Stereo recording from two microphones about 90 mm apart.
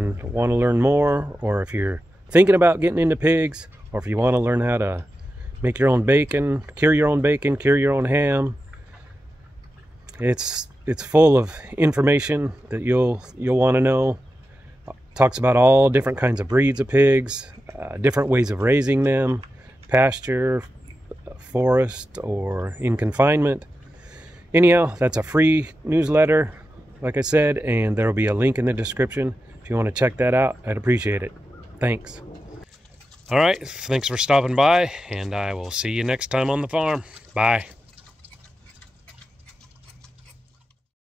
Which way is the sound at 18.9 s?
25° right (ahead or behind).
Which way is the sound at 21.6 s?
10° right (ahead or behind).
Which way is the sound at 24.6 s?
25° right (ahead or behind).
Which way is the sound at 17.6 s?
25° right (ahead or behind).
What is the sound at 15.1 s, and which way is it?
Speech, 10° right (ahead or behind).